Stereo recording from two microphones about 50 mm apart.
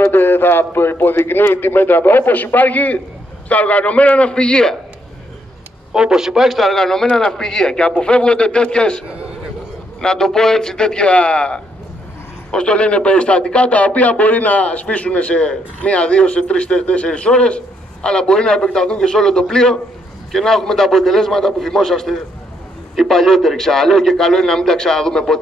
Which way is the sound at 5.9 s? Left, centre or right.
Centre.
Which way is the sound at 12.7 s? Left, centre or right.
Left.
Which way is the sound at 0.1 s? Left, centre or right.
Left.